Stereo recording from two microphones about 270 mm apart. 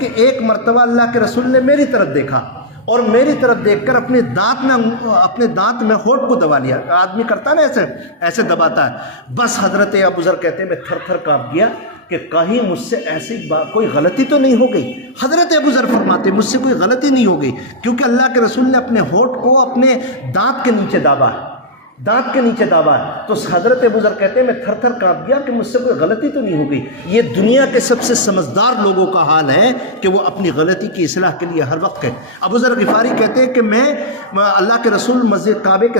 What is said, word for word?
कि एक मर्तबा अल्लाह के रसूल ने मेरी तरफ देखा और मेरी तरफ देखकर अपने दांत में अपने दांत में होठ को दबा लिया। आदमी करता ना ऐसे ऐसे दबाता है। बस हज़रत अबू ज़र कहते हैं मैं थर थर काँप गया कि कहीं मुझसे ऐसी बात कोई गलती तो नहीं हो गई। हज़रत अबू ज़र फरमाते मुझसे कोई गलती नहीं हो गई, क्योंकि अल्लाह के रसूल ने अपने होठ को अपने दांत के नीचे दाबा दांत के नीचे दाबा तो हज़रत अबू ज़र कहते हैं मैं थर थर काँप गया कि मुझसे कोई गलती तो नहीं हो गई। ये दुनिया के सबसे समझदार लोगों का हाल है कि वो अपनी गलती की इस्लाह के लिए हर वक्त है। अबू ज़र ग़िफ़ारी कहते हैं कि मैं अल्लाह के रसूल मस्जिद काबे के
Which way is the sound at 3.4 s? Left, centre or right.
Left.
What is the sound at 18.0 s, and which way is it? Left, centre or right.
A man's voice, left.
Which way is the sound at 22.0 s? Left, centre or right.
Left.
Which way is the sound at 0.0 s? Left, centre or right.
Left.